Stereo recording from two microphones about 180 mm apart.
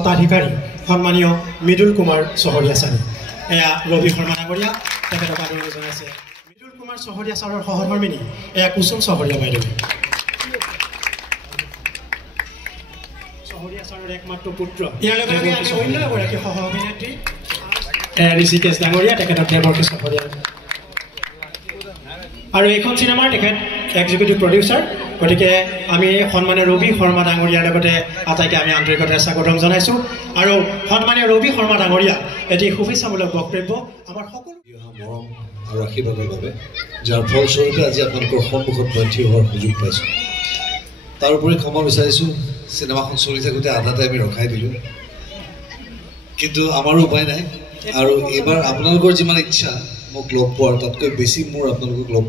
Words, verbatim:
পদাধিকাৰী সন্মানীয় মৃদুল কুমাৰ চহৰীয়া ছাৰ এয়া ৰবি শৰ্মা ডাঙৰীয়া তেখেতক আদৰণি জনাইছে মৃদুল কুমাৰ চহৰীয়া ছাৰৰ সহধৰ্মিনী এয়া কুসুম চহৰীয়া বাইদেউ চহৰীয়া ছাৰৰ একমাত্ৰ পুত্ৰ ইয়াৰ লগে লগে আমি অন্য এগৰাকী সহ অভিনেত্ৰী এয়া ঋষিকেশ ডাঙৰীয়া তেখেতক দেৱৰ্ষী চহৰীয়া আৰু এইখন চিনেমাৰ তেখেত এক্সিকিউটিভ প্ৰডিউচাৰ গতিকে আমি সন্মানীয় ৰবি শৰ্মা ডাঙৰীয়াৰ লগতে আটাইকে আমি আন্তৰিকতাৰে স্বাগতম জনাইছোঁ আৰু সন্মানীয় ৰবি শৰ্মা ডাঙৰীয়া এটি শুভেচ্ছামূলক বক্তব্য আমাৰ সকলো মৰম আৰু আশীৰ্বাদৰ বাবে যাৰ ফলস্বৰূপে আজি আপোনালোকৰ সন্মুখত মই থিয় হোৱাৰ সুযোগ পাইছোঁ তাৰোপৰি ক্ষমা বিচাৰিছোঁ চিনেমাখন চলি থাকোঁতে আধাতে আমি ৰখাই দিলোঁ কিন্তু আমাৰো উপায় নাই আৰু এইবাৰ আপোনালোকৰ যিমান ইচ্ছা মোক লগ পোৱাৰ তাতকৈ বেছি মোৰ আপোনালোকক লগ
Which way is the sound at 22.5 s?
75° right (ahead or behind).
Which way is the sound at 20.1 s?
40° right (ahead or behind).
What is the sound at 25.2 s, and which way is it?
A man's voice, 75° right (ahead or behind).